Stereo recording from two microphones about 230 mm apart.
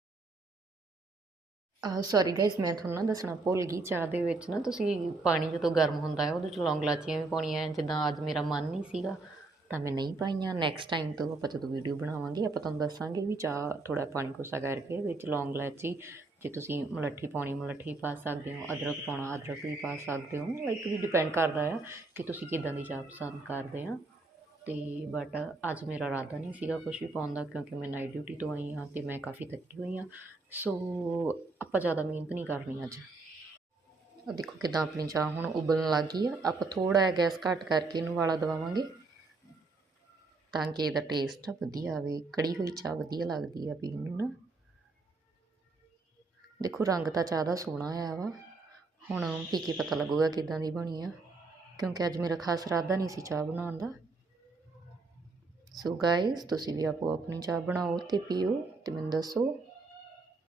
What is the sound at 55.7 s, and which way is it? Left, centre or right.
A woman's voice, centre.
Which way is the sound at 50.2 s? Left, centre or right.
Centre.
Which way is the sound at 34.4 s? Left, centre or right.
Centre.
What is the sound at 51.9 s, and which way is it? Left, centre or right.
A woman's voice, centre.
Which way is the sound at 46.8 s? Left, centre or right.
Centre.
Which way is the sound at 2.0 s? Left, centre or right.
Centre.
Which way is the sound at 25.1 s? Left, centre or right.
Centre.